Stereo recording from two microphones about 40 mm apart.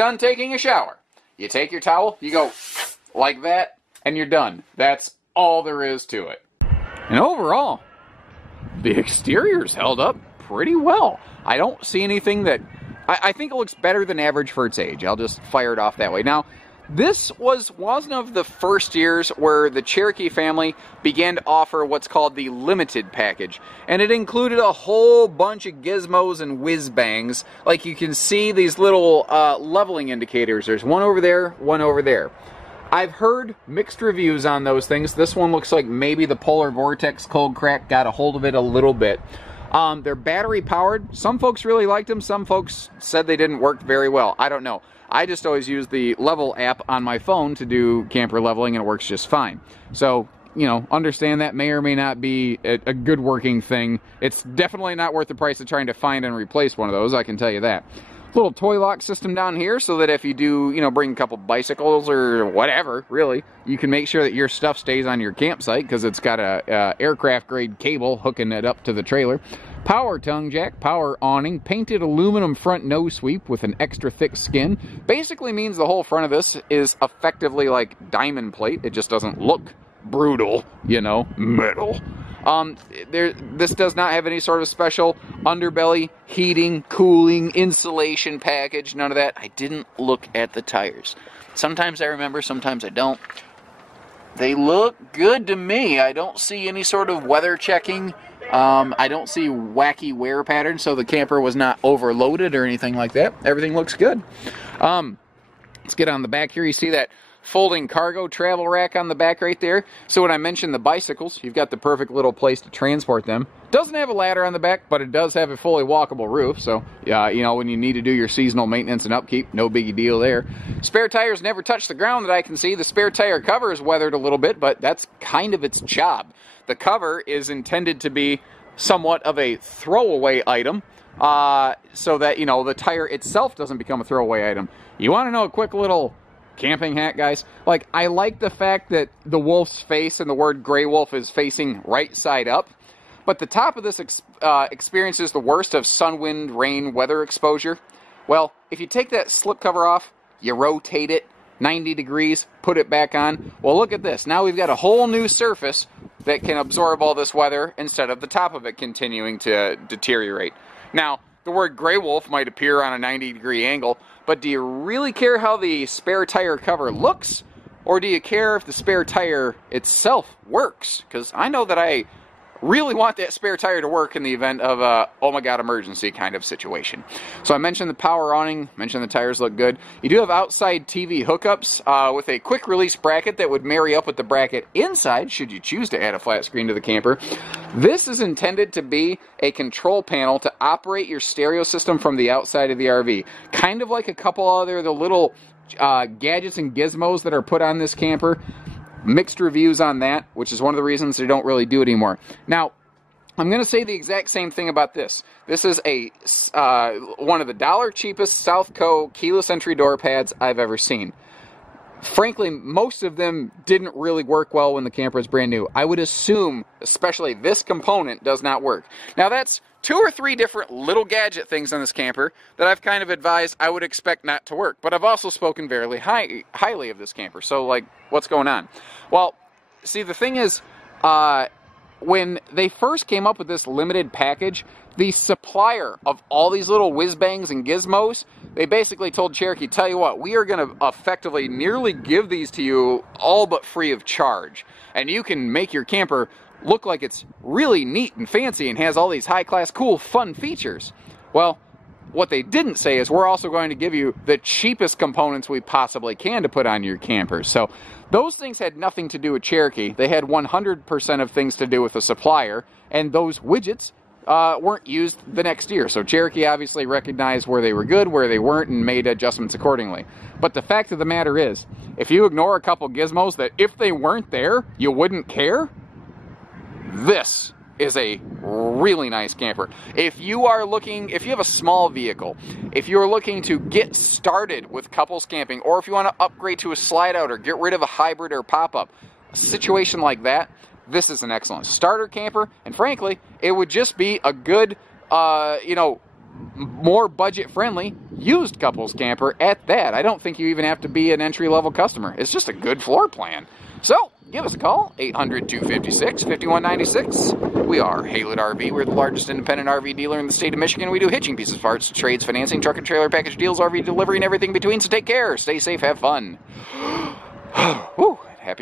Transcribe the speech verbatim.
done taking a shower. You take your towel, you go like that, and you're done. That's all there is to it. And overall, the exterior's held up pretty well. I don't see anything that... I, I think it looks better than average for its age. I'll just fire it off that way. Now, this was one of the first years where the Cherokee family began to offer what's called the limited package. And it included a whole bunch of gizmos and whiz-bangs. Like you can see these little uh, leveling indicators. There's one over there, one over there. I've heard mixed reviews on those things. This one looks like maybe the Polar Vortex Cold Crack got a hold of it a little bit. Um, they're battery powered. Some folks really liked them. Some folks said they didn't work very well. I don't know. I just always use the Level app on my phone to do camper leveling, and it works just fine. So, you know, understand that may or may not be a, a good working thing. It's definitely not worth the price of trying to find and replace one of those, I can tell you that. Little toy lock system down here so that if you do, you know, bring a couple bicycles or whatever, really, you can make sure that your stuff stays on your campsite because it's got a, a aircraft grade cable hooking it up to the trailer. Power tongue jack, power awning, painted aluminum front nose sweep with an extra thick skin. Basically means the whole front of this is effectively like diamond plate. It just doesn't look brutal, you know, metal. Um, there, this does not have any sort of special underbelly, heating, cooling, insulation package, none of that. I didn't look at the tires. Sometimes I remember, sometimes I don't. They look good to me. I don't see any sort of weather checking. Um, I don't see wacky wear patterns, so the camper was not overloaded or anything like that. Everything looks good. Um, let's get on the back here. You see that folding cargo travel rack on the back right there. So when I mentioned the bicycles, you've got the perfect little place to transport them. Doesn't have a ladder on the back, but it does have a fully walkable roof. So, yeah, you know, when you need to do your seasonal maintenance and upkeep, no biggie deal there. Spare tires never touch the ground that I can see. The spare tire cover is weathered a little bit, but that's kind of its job. The cover is intended to be somewhat of a throwaway item, uh, so that, you know, the tire itself doesn't become a throwaway item. You want to know a quick little camping hack, guys? Like, I like the fact that the wolf's face and the word Grey Wolf is facing right side up, but the top of this ex uh, experiences the worst of sun, wind, rain, weather exposure. Well, if you take that slip cover off, you rotate it ninety degrees, put it back on. Well, look at this. Now we've got a whole new surface that can absorb all this weather instead of the top of it continuing to deteriorate. Now, the word Grey Wolf might appear on a ninety degree angle, but do you really care how the spare tire cover looks? Or do you care if the spare tire itself works? Because I know that I really want that spare tire to work in the event of a, oh my god, emergency kind of situation. So I mentioned the power awning, mentioned the tires look good. You do have outside T V hookups uh, with a quick release bracket that would marry up with the bracket inside, should you choose to add a flat screen to the camper. This is intended to be a control panel to operate your stereo system from the outside of the R V. Kind of like a couple other the little uh, gadgets and gizmos that are put on this camper. Mixed reviews on that, which is one of the reasons they don't really do it anymore. Now, I'm going to say the exact same thing about this. This is a uh, one of the dollar cheapest Southco keyless entry door pads I've ever seen. Frankly, most of them didn't really work well when the camper was brand new. I would assume, especially this component, does not work. Now, that's two or three different little gadget things on this camper that I've kind of advised I would expect not to work. But I've also spoken very high, highly of this camper. So, like, what's going on? Well, see, the thing is, uh, when they first came up with this limited package, the supplier of all these little whiz-bangs and gizmos, they basically told Cherokee, tell you what, we are going to effectively nearly give these to you all but free of charge. And you can make your camper look like it's really neat and fancy and has all these high-class, cool, fun features. Well, what they didn't say is we're also going to give you the cheapest components we possibly can to put on your campers. So those things had nothing to do with Cherokee. They had one hundred percent of things to do with the supplier, and those widgets uh, weren't used the next year. So Cherokee obviously recognized where they were good, where they weren't, and made adjustments accordingly. But the fact of the matter is, if you ignore a couple gizmos that if they weren't there, you wouldn't care, this is a really nice camper. If you are looking, if you have a small vehicle, if you're looking to get started with couples camping, or if you want to upgrade to a slide out or get rid of a hybrid or pop-up, a situation like that, this is an excellent starter camper. And frankly, it would just be a good, uh, you know, more budget-friendly used couples camper at that. I don't think you even have to be an entry-level customer. It's just a good floor plan. So, give us a call, eight hundred, two five six, five one nine six. We are Haylett R V. We're the largest independent R V dealer in the state of Michigan. We do hitching, pieces, parts, trades, financing, truck and trailer package deals, R V delivery, and everything between. So take care, stay safe, have fun. Whew.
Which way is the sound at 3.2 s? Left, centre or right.
Left.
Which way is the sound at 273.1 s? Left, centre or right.
Left.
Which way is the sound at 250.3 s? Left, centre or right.
Left.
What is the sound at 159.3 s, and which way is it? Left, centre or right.
Speech, left.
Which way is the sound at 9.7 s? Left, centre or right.
Left.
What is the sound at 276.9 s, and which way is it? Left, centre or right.
Speech, left.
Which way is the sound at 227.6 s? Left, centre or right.
Left.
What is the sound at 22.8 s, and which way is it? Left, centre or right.
Speech, left.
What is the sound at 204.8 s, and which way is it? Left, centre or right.
Speech, left.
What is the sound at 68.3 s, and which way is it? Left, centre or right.
Speech, left.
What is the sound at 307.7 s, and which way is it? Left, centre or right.
Speech, centre.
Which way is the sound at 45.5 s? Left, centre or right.
Left.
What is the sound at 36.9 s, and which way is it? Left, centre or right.
Speech, centre.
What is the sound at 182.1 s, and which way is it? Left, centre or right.
Speech, left.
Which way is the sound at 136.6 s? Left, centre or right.
Left.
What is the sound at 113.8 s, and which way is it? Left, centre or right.
Speech, left.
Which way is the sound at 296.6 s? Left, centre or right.
Left.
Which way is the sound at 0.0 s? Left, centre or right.
Left.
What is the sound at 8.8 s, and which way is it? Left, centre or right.
Speech, left.